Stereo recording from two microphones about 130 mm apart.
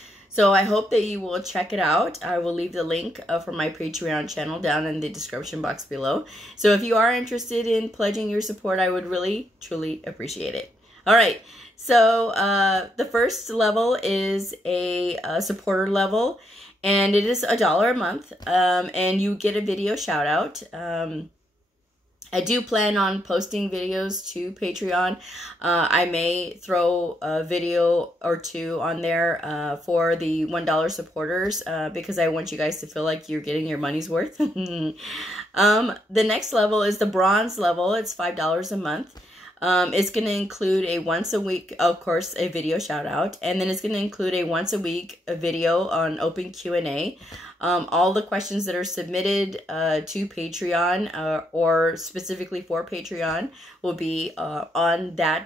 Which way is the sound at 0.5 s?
Centre (ahead or behind).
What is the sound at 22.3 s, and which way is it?
Speech, 5° right (ahead or behind).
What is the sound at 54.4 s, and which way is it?
Speech, centre (ahead or behind).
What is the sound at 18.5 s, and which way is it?
Speech, 5° right (ahead or behind).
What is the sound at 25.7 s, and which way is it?
Speech, 55° right (ahead or behind).